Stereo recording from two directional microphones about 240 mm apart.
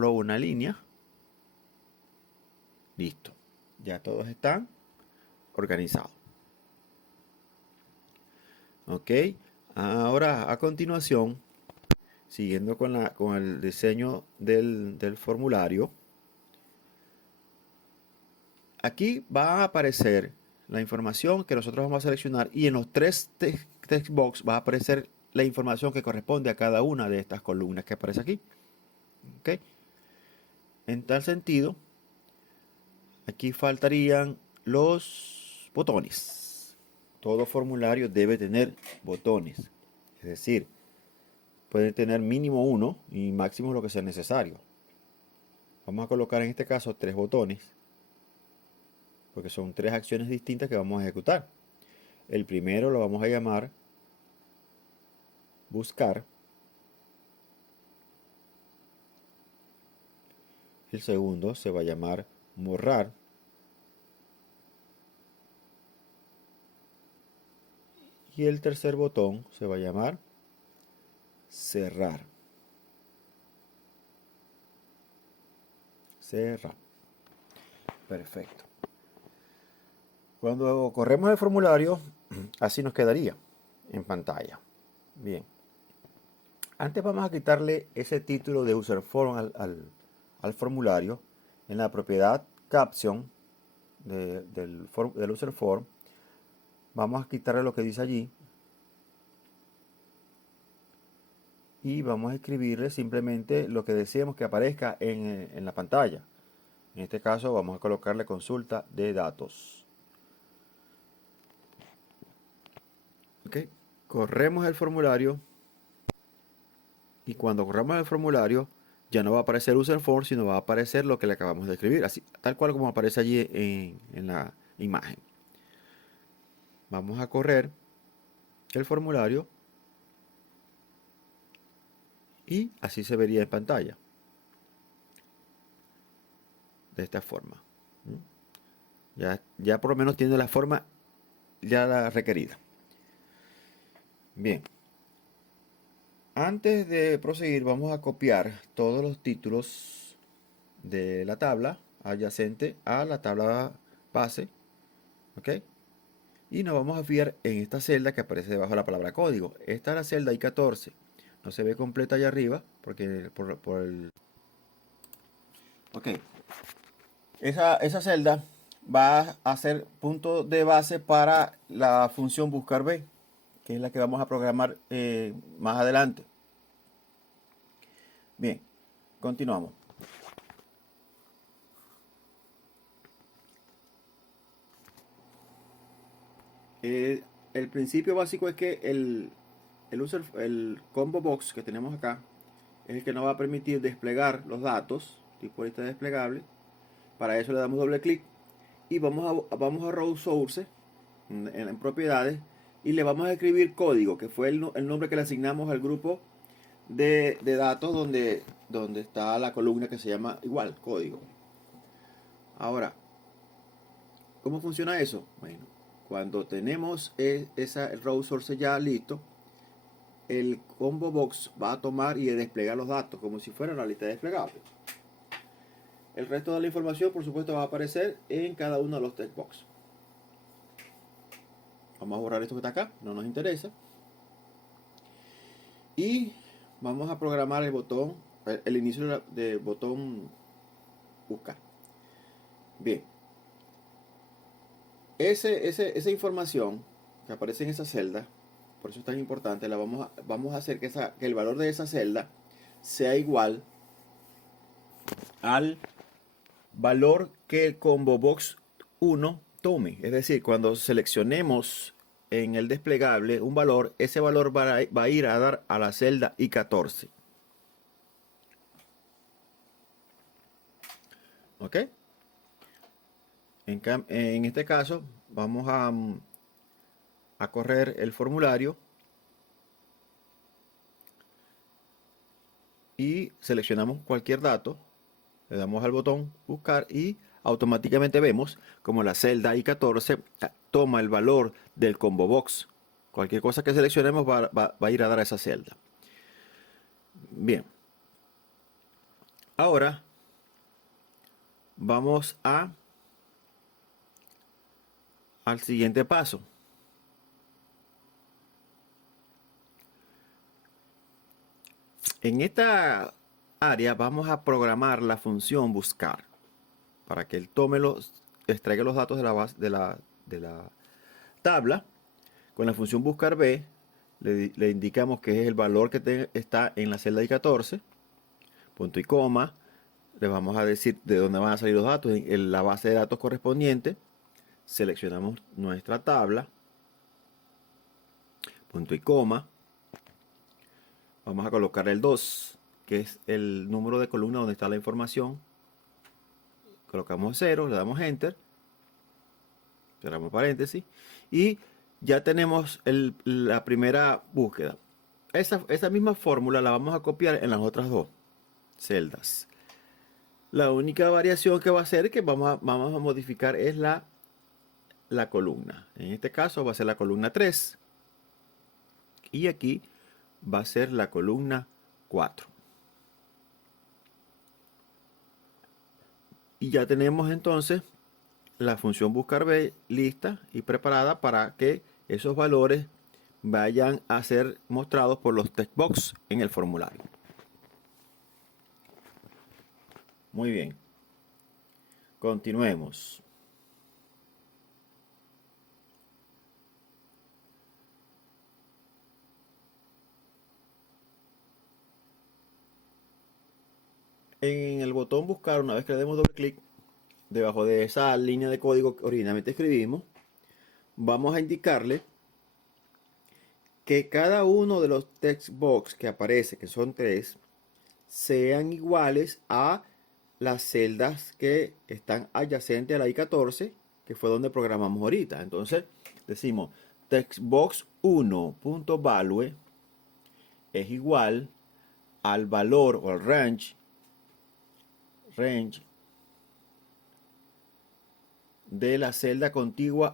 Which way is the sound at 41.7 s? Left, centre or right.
Left.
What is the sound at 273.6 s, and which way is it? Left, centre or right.
Speech, left.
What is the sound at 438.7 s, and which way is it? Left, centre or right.
Speech, left.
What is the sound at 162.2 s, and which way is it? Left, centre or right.
Speech, left.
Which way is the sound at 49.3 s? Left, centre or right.
Left.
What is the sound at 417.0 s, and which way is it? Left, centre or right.
Speech, left.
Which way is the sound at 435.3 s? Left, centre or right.
Left.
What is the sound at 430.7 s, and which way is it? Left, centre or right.
Speech, left.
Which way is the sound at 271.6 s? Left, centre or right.
Left.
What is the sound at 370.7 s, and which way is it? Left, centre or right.
Speech, left.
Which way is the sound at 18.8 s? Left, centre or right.
Left.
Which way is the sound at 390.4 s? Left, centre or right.
Left.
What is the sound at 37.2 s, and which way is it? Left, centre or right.
Speech, left.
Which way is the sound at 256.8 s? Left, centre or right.
Left.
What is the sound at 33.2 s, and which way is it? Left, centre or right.
Speech, left.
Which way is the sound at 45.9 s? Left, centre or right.
Left.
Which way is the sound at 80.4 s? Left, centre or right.
Centre.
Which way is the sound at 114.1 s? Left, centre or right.
Left.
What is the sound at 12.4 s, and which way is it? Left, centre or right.
Speech, left.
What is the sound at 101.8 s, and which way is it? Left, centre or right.
Speech, centre.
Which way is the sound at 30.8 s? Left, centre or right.
Left.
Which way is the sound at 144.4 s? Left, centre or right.
Left.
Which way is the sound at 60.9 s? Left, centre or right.
Left.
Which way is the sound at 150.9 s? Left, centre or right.
Left.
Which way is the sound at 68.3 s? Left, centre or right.
Left.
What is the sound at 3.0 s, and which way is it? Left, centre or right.
Speech, left.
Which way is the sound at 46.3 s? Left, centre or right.
Left.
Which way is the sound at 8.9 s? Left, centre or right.
Left.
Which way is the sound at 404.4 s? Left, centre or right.
Left.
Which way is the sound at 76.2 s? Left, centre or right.
Left.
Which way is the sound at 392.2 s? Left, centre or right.
Left.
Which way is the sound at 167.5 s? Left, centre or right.
Centre.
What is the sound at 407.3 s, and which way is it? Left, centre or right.
Speech, left.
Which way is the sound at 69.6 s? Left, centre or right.
Left.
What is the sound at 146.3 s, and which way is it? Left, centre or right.
A man's voice, left.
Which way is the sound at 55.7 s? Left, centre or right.
Left.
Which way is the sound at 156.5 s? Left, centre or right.
Left.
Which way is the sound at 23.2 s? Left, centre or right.
Left.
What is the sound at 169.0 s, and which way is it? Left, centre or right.
Speech, centre.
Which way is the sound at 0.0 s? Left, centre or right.
Left.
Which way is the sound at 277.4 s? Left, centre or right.
Left.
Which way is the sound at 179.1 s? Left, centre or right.
Centre.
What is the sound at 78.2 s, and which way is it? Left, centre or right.
Speech, centre.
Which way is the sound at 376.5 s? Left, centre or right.
Left.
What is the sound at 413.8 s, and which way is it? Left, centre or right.
Speech, left.